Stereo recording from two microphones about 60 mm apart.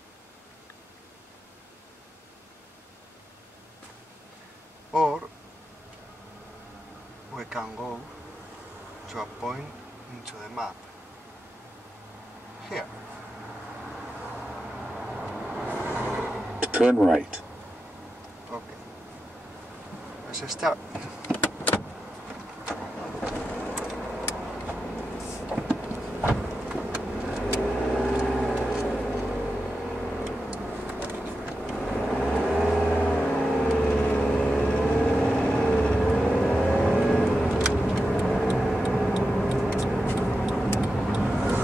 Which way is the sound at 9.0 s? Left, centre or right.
Centre.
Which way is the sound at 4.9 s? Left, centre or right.
Centre.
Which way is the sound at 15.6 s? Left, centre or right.
Right.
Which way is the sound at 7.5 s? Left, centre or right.
Centre.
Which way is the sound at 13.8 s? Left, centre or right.
Centre.